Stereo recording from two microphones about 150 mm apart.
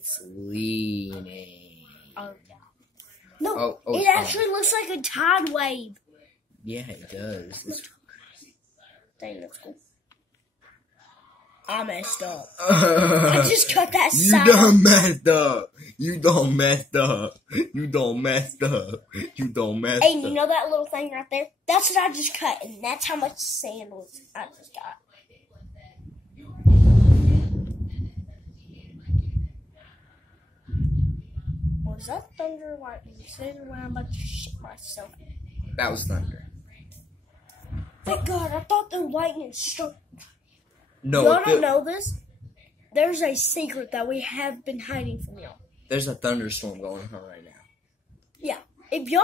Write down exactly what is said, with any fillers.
It's leaning. Oh, yeah. No, oh, oh, it actually oh. looks like a tide wave. Yeah, it does. It's... Dang, that's cool. I messed up. I just cut that you side. You done messed up. You don't messed up. You don't messed up. You don't messed hey, up. Hey, you know that little thing right there? That's what I just cut, and that's how much sand was I just got. Was that thunder or lightning? Say when I'm about to shit myself. That was thunder. Thank God, I thought the lightning struck. No, y'all don't know this? There's a secret that we have been hiding from y'all. There's a thunderstorm going on right now. Yeah. If y'all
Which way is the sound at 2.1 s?
5° right (ahead or behind).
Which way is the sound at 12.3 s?
35° left (ahead or behind).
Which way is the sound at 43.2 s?
5° right (ahead or behind).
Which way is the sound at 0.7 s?
40° left (ahead or behind).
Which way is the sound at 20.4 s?
50° left (ahead or behind).